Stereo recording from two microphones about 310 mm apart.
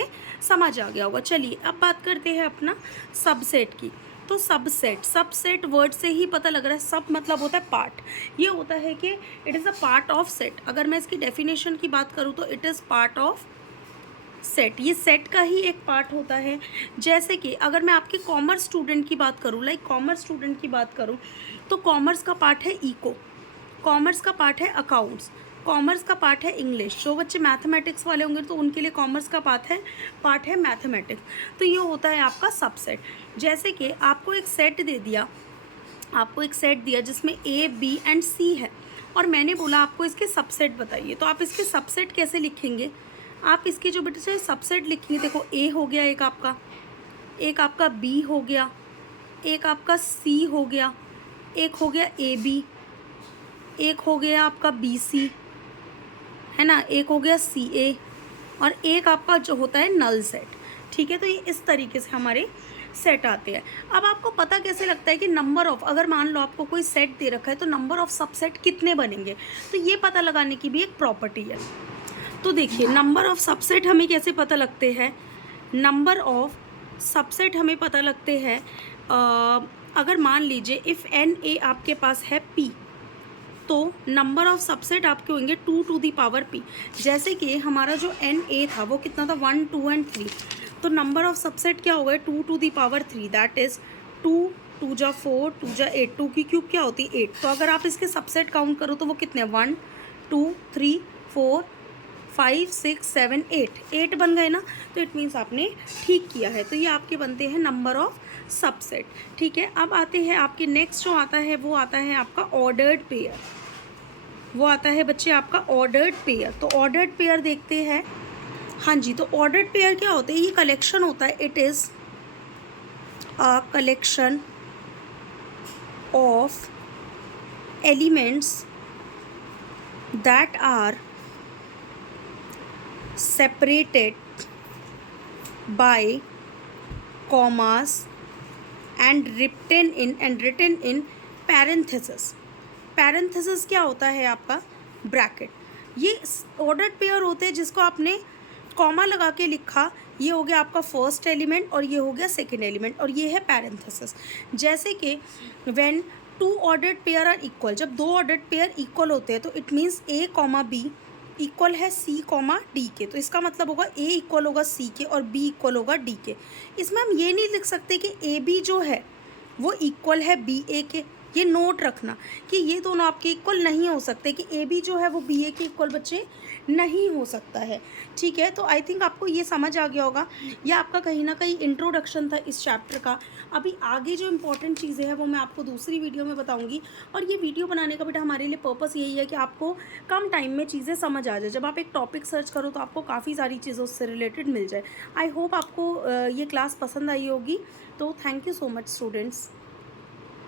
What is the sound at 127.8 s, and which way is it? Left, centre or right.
A woman's voice, centre.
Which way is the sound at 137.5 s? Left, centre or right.
Centre.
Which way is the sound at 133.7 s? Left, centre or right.
Centre.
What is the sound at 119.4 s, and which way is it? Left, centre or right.
A woman's voice, centre.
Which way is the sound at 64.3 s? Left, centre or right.
Centre.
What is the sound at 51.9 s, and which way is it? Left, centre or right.
A woman's voice, centre.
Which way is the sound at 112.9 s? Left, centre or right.
Centre.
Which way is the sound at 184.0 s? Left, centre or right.
Centre.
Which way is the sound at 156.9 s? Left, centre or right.
Centre.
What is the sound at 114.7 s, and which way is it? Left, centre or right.
A woman's voice, centre.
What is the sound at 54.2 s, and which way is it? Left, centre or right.
A woman's voice, centre.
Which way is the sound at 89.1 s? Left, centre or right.
Centre.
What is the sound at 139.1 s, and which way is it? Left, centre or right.
A woman's voice, centre.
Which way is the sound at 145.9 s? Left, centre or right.
Centre.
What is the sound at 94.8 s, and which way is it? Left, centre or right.
A woman's voice, right.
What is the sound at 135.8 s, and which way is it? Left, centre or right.
A woman's voice, centre.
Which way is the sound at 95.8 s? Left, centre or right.
Centre.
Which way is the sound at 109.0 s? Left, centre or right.
Centre.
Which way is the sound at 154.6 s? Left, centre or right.
Centre.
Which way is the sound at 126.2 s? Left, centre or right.
Right.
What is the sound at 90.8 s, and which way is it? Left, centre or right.
A woman's voice, centre.